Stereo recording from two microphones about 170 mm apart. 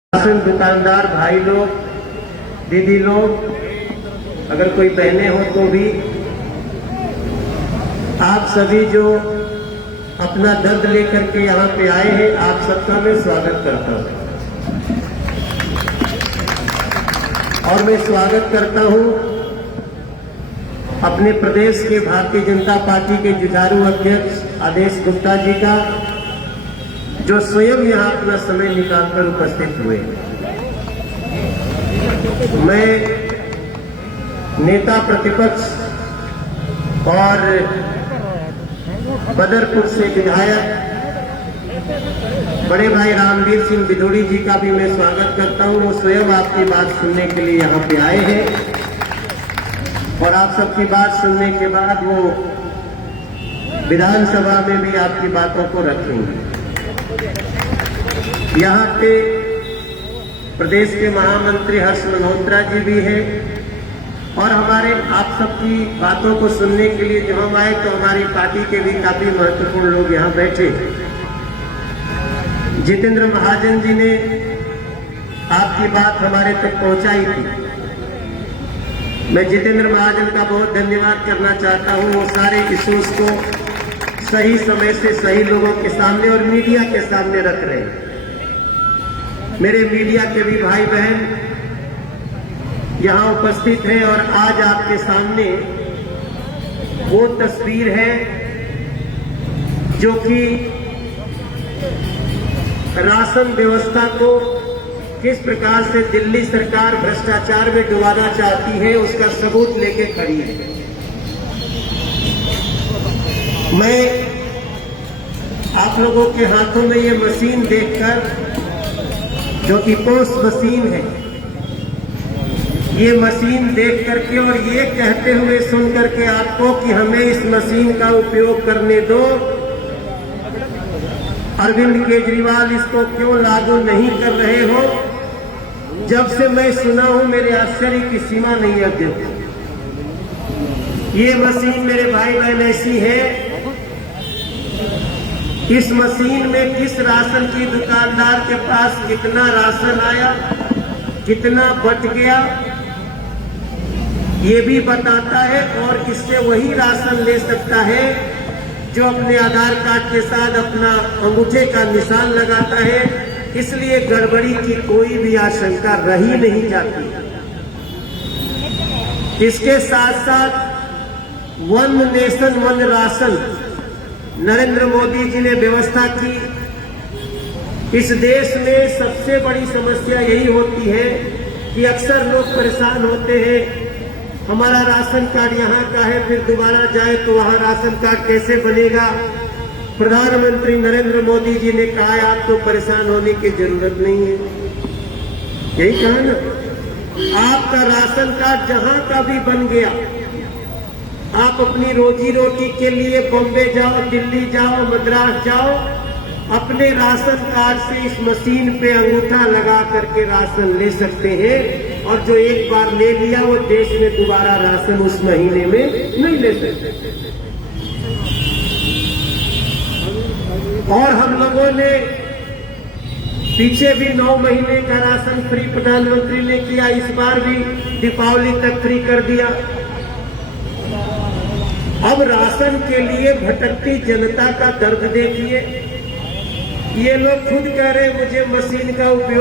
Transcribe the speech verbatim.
Ration दुकानदार भाई लोग, दीदी लोग, अगर कोई बहनें हो तो भी आप सभी जो अपना दर्द लेकर के यहाँ पे आए हैं, आप सबका मैं स्वागत करता हूँ। और मैं स्वागत करता हूँ अपने प्रदेश के भारतीय जनता पार्टी के जुझारू अध्यक्ष आदेश गुप्ता जी का, जो स्वयं यहाँ अपना समय निकालकर उपस्थित हुए। मैं नेता प्रतिपक्ष और बदरपुर से विधायक बड़े भाई रामवीर सिंह बिधोड़ी जी का भी मैं स्वागत करता हूं। वो स्वयं आपकी बात सुनने के लिए यहाँ पे आए हैं और आप सबकी बात सुनने के बाद वो विधानसभा में भी आपकी बातों को रखेंगे। यहाँ पे प्रदेश के महामंत्री हर्ष मल्होत्रा जी भी हैं और हमारे आप सबकी बातों को सुनने के लिए जब हम आए तो हमारी पार्टी के भी काफी महत्वपूर्ण लोग यहाँ बैठे। जितेंद्र महाजन जी ने आपकी बात हमारे तक पहुंचाई थी। मैं जितेंद्र महाजन का बहुत धन्यवाद करना चाहता हूँ। वो सारे इश्यूज को सही समय से सही लोगों के सामने और मीडिया के सामने रख रहे हैं। मेरे मीडिया के भी भाई बहन यहाँ उपस्थित हैं और आज आपके सामने वो तस्वीर है जो कि राशन व्यवस्था को किस प्रकार से दिल्ली सरकार भ्रष्टाचार में डुबाना चाहती है, उसका सबूत लेके खड़ी है। मैं आप लोगों के हाथों में ये मशीन देखकर, जो कि पोस्ट मशीन है, ये मशीन देख करके और ये कहते हुए सुन करके आपको कि हमें इस मशीन का उपयोग करने दो, अरविंद केजरीवाल इसको क्यों लागू नहीं कर रहे हो, जब से मैं सुना हूं मेरे आश्चर्य की सीमा नहीं है। ये मशीन मेरे भाई बहन ऐसी है, इस मशीन में किस राशन की दुकानदार के पास कितना राशन आया, कितना बच गया, ये भी बताता है और इससे वही राशन ले सकता है जो अपने आधार कार्ड के साथ अपना अंगूठे का निशान लगाता है। इसलिए गड़बड़ी की कोई भी आशंका रही नहीं जाती। इसके साथ साथ one nation one ration Narendra Modi ji ने व्यवस्था की। इस देश में सबसे बड़ी समस्या यही होती है कि अक्सर लोग परेशान होते हैं, हमारा राशन कार्ड यहाँ का है, फिर दोबारा जाए तो वहाँ राशन कार्ड कैसे बनेगा। प्रधानमंत्री नरेंद्र मोदी जी ने कहा है आपको परेशान होने की जरूरत नहीं है। यही कहा ना, आपका राशन कार्ड जहाँ का भी बन गया, आप अपनी रोजी रोटी के लिए बॉम्बे जाओ, दिल्ली जाओ, मद्रास जाओ, अपने राशन कार्ड से इस मशीन पे अंगूठा लगा करके राशन ले सकते हैं और जो एक बार ले लिया वो देश में दोबारा राशन उस महीने में नहीं ले सकते। और हम लोगों ने पीछे भी नौ महीने का राशन फ्री प्रधानमंत्री ने किया, इस बार भी दीपावली तक फ्री कर दिया। अब राशन के लिए भटकती जनता का दर्द देखिए। ये लोग खुद कह रहे मुझे मशीन का उपयोग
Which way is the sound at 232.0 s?
60° left (ahead or behind).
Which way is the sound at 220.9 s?
60° left (ahead or behind).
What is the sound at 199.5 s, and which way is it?
A man's voice, 60° left (ahead or behind).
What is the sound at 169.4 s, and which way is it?
A man's voice, 60° left (ahead or behind).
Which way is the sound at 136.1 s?
60° left (ahead or behind).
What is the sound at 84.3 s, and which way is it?
A man's voice, 70° left (ahead or behind).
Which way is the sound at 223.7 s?
60° left (ahead or behind).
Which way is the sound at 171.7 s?
60° left (ahead or behind).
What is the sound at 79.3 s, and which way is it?
A man's voice, 70° left (ahead or behind).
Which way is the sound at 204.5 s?
55° left (ahead or behind).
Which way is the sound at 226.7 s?
60° left (ahead or behind).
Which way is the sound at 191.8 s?
55° left (ahead or behind).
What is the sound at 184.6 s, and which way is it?
A man's voice, 55° left (ahead or behind).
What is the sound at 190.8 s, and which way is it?
A man's voice, 55° left (ahead or behind).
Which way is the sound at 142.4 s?
60° left (ahead or behind).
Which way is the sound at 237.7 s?
60° left (ahead or behind).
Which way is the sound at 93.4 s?
70° left (ahead or behind).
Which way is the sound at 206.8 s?
55° left (ahead or behind).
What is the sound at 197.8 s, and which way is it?
A man's voice, 55° left (ahead or behind).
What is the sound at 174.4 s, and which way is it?
A man's voice, 55° left (ahead or behind).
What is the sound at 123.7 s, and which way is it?
A man's voice, 60° left (ahead or behind).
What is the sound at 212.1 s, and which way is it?
A man's voice, 60° left (ahead or behind).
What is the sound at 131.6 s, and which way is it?
A man's voice, 60° left (ahead or behind).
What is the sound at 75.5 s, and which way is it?
A man's voice, 65° left (ahead or behind).